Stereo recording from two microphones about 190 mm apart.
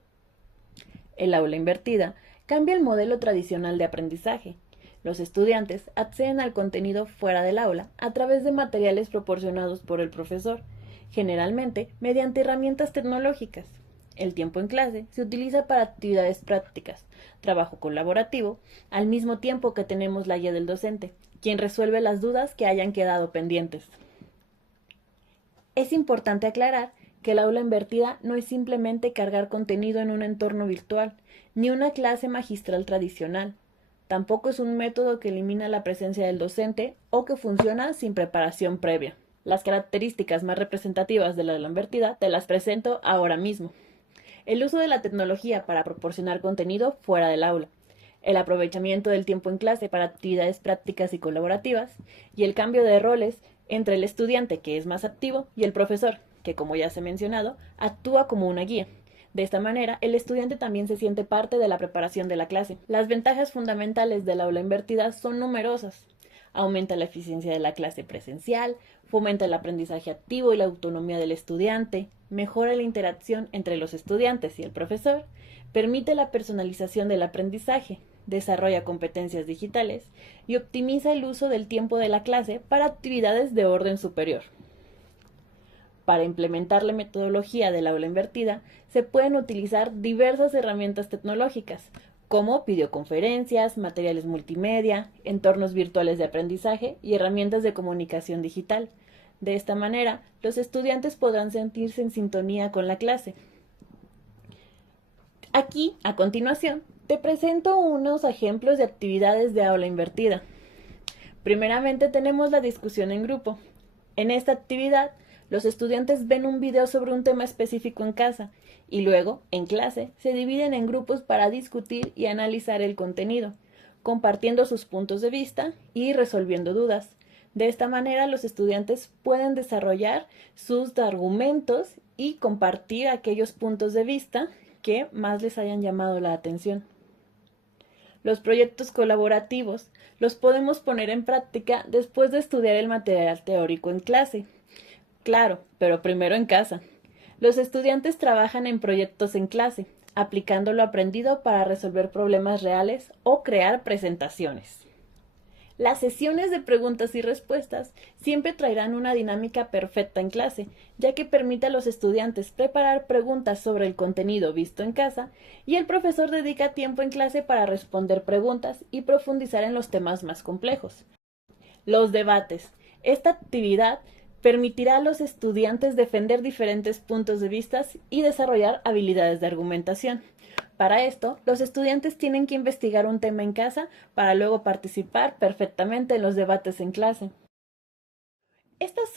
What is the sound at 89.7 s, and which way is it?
Speech, 40° right (ahead or behind).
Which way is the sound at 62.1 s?
50° right (ahead or behind).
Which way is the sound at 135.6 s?
55° right (ahead or behind).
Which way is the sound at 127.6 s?
45° right (ahead or behind).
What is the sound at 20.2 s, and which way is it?
Speech, 45° right (ahead or behind).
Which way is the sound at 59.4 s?
45° right (ahead or behind).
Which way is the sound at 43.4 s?
30° right (ahead or behind).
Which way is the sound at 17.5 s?
40° right (ahead or behind).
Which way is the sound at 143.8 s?
50° right (ahead or behind).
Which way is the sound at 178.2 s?
55° right (ahead or behind).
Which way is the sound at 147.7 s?
30° right (ahead or behind).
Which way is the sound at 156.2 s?
40° right (ahead or behind).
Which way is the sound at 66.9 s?
35° right (ahead or behind).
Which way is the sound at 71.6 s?
45° right (ahead or behind).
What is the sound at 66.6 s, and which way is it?
A woman's voice, 60° right (ahead or behind).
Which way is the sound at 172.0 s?
35° right (ahead or behind).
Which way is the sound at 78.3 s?
40° right (ahead or behind).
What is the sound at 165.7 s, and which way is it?
Speech, 40° right (ahead or behind).